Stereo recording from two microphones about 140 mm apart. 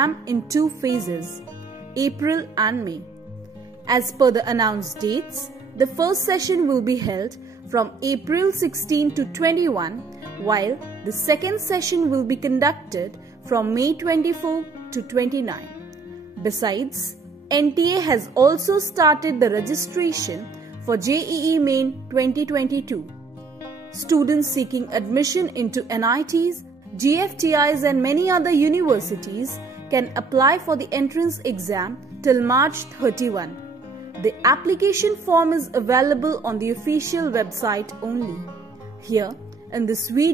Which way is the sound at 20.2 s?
25° right (ahead or behind).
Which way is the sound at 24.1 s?
25° right (ahead or behind).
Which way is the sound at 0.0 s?
25° right (ahead or behind).